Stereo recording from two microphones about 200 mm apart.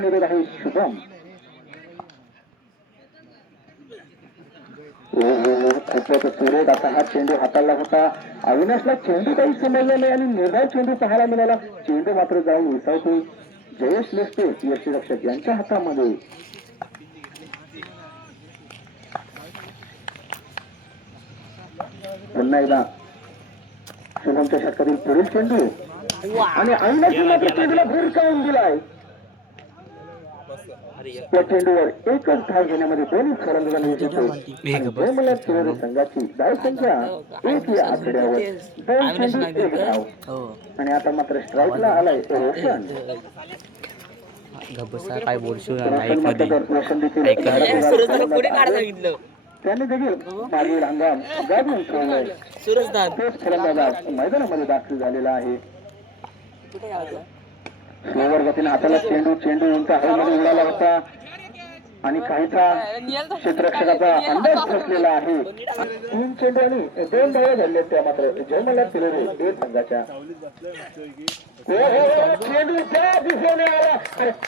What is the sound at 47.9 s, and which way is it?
A woman's voice, 40° right (ahead or behind).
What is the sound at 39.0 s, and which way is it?
Speech, 45° right (ahead or behind).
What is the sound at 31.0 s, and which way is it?
A man's voice, 40° left (ahead or behind).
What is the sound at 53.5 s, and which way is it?
Speech, 50° left (ahead or behind).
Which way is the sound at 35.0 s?
60° left (ahead or behind).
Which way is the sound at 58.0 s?
55° left (ahead or behind).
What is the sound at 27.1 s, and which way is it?
A man's voice, 40° left (ahead or behind).